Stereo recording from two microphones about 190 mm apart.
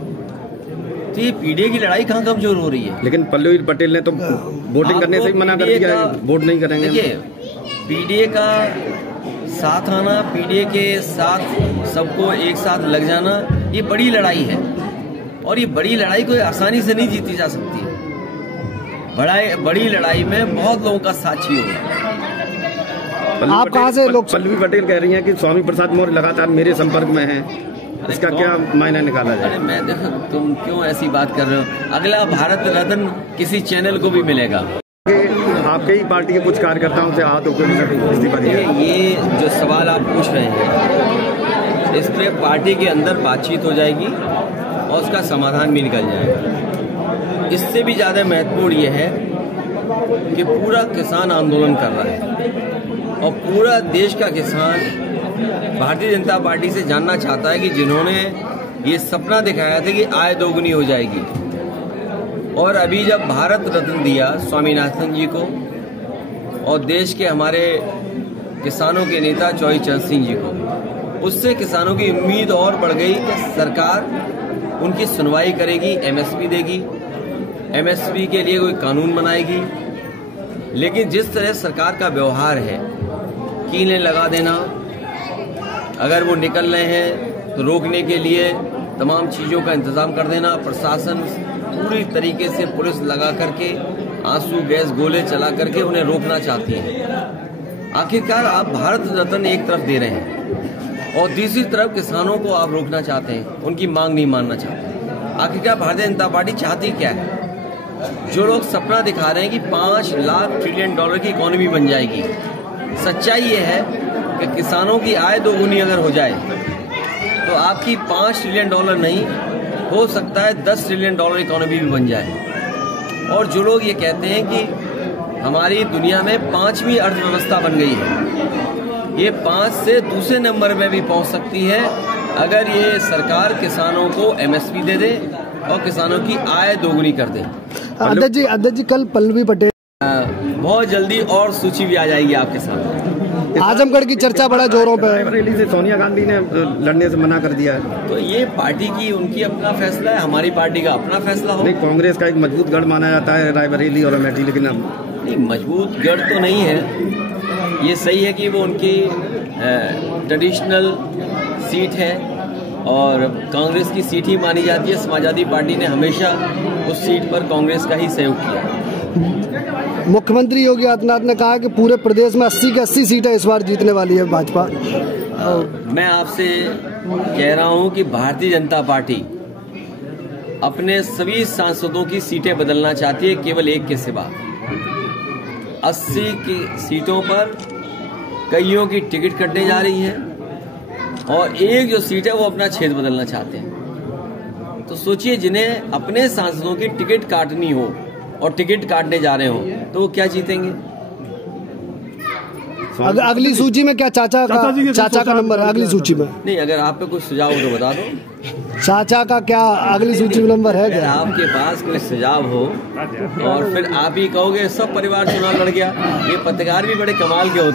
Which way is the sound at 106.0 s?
50° left (ahead or behind).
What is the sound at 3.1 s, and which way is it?
A man's voice, 85° left.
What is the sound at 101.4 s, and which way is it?
A man's voice, 15° left (ahead or behind).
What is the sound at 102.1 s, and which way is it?
A man's voice, 50° left (ahead or behind).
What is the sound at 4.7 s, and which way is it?
A man's voice, 90° left.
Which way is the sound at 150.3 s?
45° left (ahead or behind).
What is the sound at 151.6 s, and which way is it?
Speech, 90° left.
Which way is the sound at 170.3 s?
35° left (ahead or behind).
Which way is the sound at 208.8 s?
25° left (ahead or behind).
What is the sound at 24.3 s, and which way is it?
A man's voice, 90° left.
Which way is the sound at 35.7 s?
80° left.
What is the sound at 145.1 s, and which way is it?
Speech, 90° left.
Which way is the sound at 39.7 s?
50° left (ahead or behind).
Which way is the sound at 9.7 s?
45° left (ahead or behind).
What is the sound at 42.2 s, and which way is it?
Speech, 45° left (ahead or behind).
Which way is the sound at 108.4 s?
50° left (ahead or behind).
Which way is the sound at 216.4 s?
40° left (ahead or behind).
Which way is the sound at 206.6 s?
45° left (ahead or behind).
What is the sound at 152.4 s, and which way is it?
A man's voice, 90° left.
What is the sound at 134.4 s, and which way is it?
Speech, 50° left (ahead or behind).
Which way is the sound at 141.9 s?
45° left (ahead or behind).